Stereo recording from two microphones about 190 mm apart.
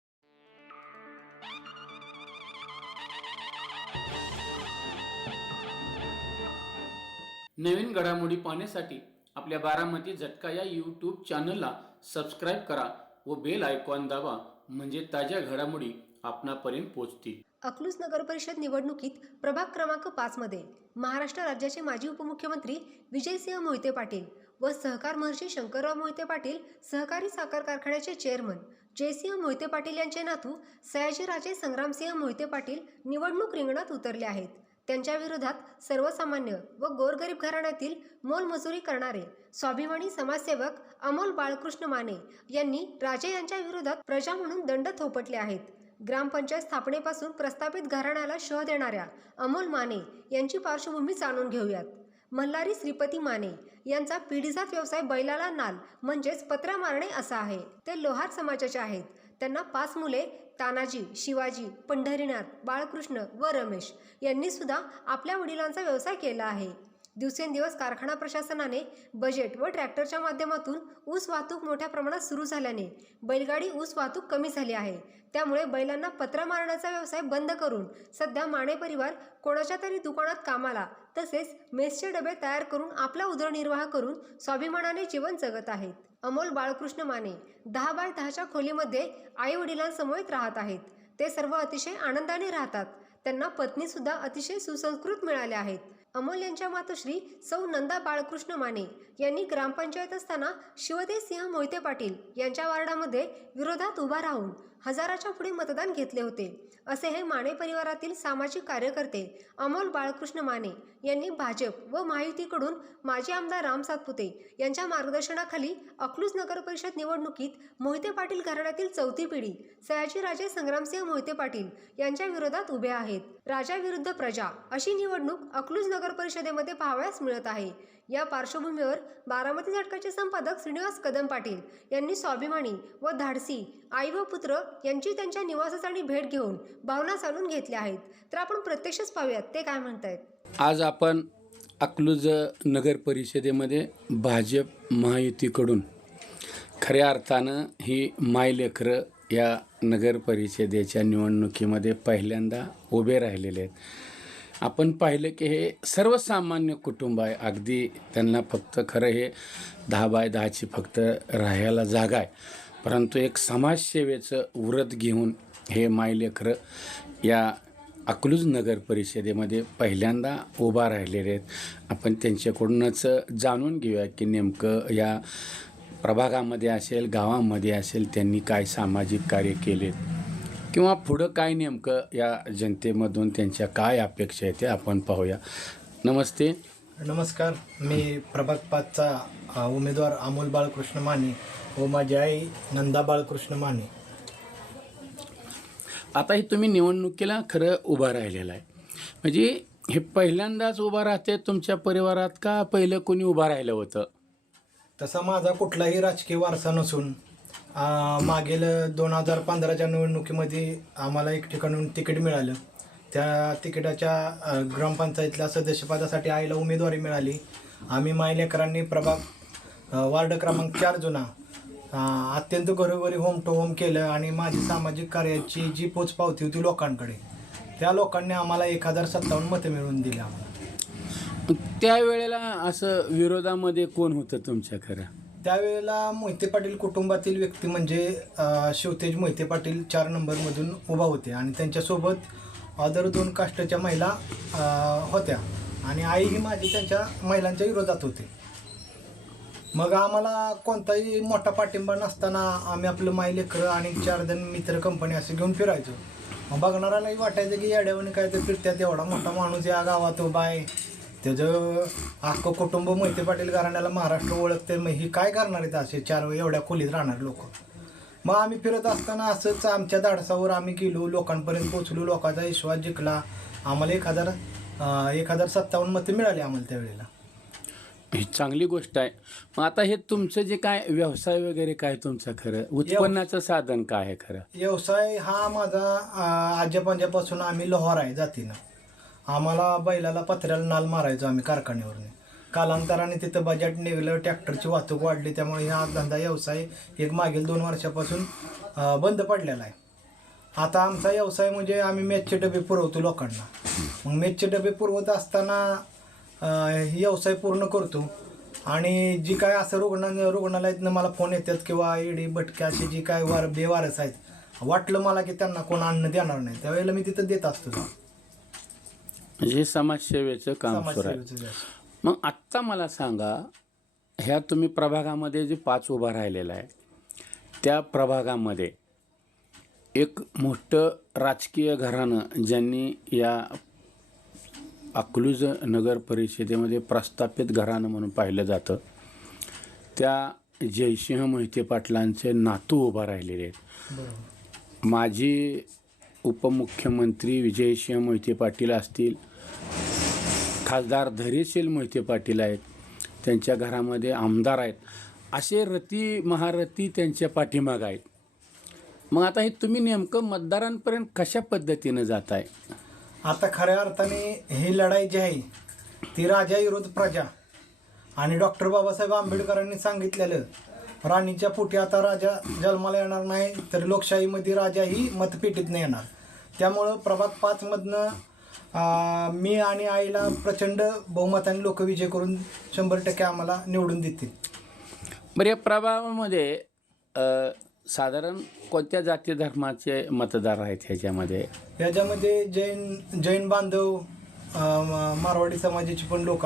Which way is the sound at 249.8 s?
10° right (ahead or behind).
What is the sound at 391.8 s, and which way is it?
Speech, 10° right (ahead or behind).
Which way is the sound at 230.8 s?
Centre (ahead or behind).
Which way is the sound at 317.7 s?
10° left (ahead or behind).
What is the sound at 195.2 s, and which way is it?
Speech, 10° right (ahead or behind).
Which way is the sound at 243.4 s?
5° right (ahead or behind).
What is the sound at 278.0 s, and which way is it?
Speech, 10° left (ahead or behind).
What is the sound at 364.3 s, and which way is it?
Speech, 10° right (ahead or behind).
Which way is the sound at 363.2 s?
10° right (ahead or behind).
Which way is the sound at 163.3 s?
Centre (ahead or behind).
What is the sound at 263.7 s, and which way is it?
A man's voice, 10° right (ahead or behind).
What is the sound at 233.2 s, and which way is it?
A man's voice, 10° left (ahead or behind).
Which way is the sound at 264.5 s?
5° right (ahead or behind).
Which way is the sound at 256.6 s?
10° right (ahead or behind).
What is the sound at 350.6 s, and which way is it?
Speech, 10° left (ahead or behind).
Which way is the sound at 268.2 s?
5° right (ahead or behind).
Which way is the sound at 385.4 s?
Centre (ahead or behind).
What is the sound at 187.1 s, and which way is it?
Speech, 5° right (ahead or behind).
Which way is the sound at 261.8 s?
5° left (ahead or behind).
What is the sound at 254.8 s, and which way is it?
Speech, 10° right (ahead or behind).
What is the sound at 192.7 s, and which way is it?
A man's voice, 30° right (ahead or behind).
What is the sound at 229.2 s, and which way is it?
Speech, 5° left (ahead or behind).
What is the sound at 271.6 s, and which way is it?
Speech, 10° left (ahead or behind).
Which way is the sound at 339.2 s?
5° left (ahead or behind).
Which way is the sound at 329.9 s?
10° left (ahead or behind).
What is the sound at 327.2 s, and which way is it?
Speech, 10° left (ahead or behind).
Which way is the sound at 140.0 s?
Centre (ahead or behind).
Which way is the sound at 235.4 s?
10° right (ahead or behind).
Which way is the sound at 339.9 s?
15° left (ahead or behind).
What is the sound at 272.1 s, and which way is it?
A man's voice, 10° right (ahead or behind).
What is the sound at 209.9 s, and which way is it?
Speech, 5° right (ahead or behind).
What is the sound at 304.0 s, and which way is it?
Speech, 5° right (ahead or behind).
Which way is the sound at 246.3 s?
5° right (ahead or behind).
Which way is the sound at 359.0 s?
10° left (ahead or behind).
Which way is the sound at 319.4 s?
10° left (ahead or behind).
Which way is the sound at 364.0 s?
5° left (ahead or behind).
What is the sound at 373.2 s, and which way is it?
Speech, 10° right (ahead or behind).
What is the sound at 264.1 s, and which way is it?
Speech, 5° left (ahead or behind).